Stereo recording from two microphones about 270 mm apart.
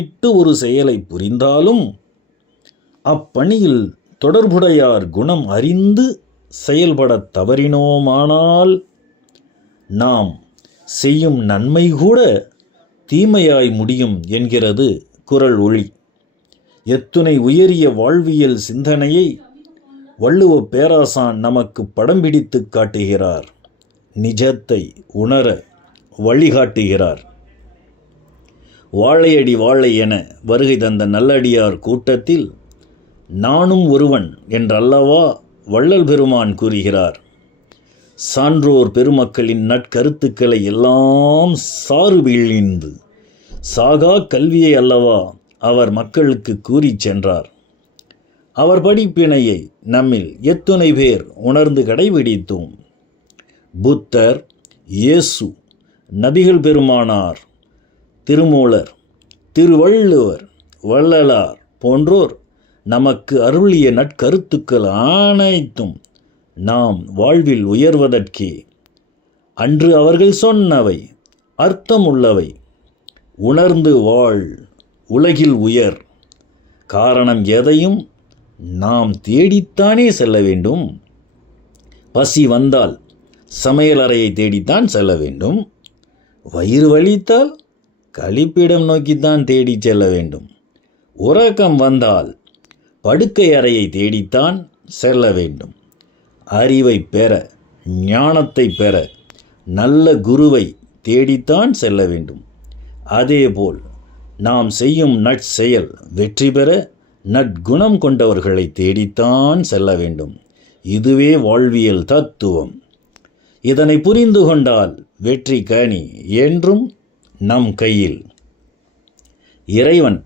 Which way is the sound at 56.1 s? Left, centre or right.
Left.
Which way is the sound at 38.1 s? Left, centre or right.
Left.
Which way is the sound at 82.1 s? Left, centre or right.
Left.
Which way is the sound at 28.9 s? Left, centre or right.
Left.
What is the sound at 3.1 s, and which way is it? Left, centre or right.
Speech, left.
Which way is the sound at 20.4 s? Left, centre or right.
Left.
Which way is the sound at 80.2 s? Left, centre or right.
Left.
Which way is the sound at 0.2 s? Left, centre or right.
Left.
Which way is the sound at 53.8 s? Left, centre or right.
Left.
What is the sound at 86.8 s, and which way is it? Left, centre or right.
Speech, left.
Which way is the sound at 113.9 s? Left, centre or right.
Left.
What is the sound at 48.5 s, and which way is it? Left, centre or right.
Speech, left.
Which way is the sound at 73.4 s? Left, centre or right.
Left.